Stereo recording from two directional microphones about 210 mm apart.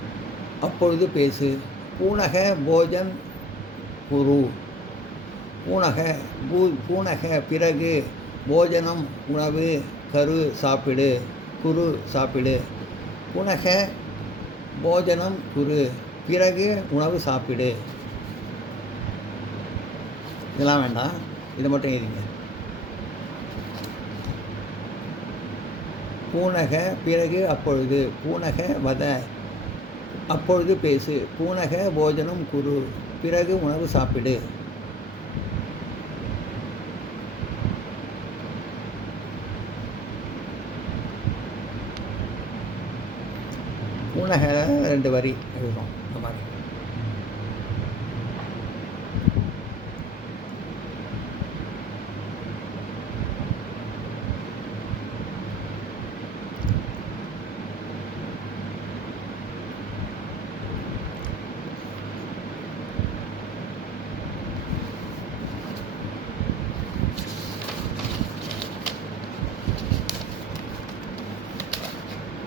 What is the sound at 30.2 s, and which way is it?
Speech, 30° left (ahead or behind).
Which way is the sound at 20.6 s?
25° left (ahead or behind).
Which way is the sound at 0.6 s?
30° left (ahead or behind).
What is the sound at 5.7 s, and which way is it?
A man's voice, 30° left (ahead or behind).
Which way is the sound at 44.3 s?
20° left (ahead or behind).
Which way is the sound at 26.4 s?
30° left (ahead or behind).